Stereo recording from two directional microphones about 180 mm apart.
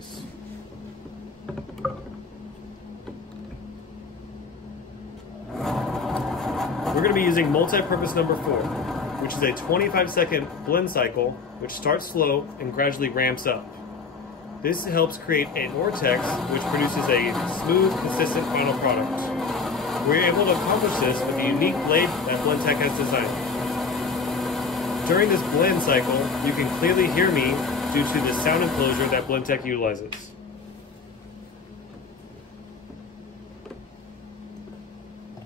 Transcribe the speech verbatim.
We're going to be using multi-purpose number four, which is a twenty-five second blend cycle, which starts slow and gradually ramps up. This helps create an vortex, which produces a smooth, consistent final product. We're able to accomplish this with a unique blade that Blendtec has designed. During this blend cycle, you can clearly hear me due to the sound enclosure that Blendtec utilizes.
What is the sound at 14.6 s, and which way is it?
Speech, 55° left (ahead or behind).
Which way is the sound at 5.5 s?
Centre (ahead or behind).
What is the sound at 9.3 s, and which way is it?
Speech, 55° left (ahead or behind).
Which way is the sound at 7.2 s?
50° left (ahead or behind).